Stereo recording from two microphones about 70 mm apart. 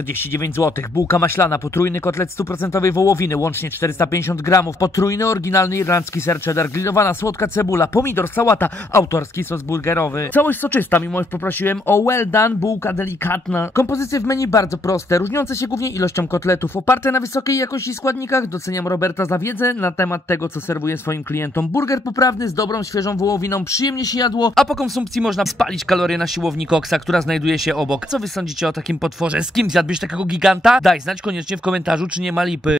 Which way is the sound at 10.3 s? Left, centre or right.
Left.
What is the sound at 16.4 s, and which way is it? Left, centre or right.
Speech, left.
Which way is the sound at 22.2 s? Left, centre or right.
Left.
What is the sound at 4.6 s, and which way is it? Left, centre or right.
Speech, left.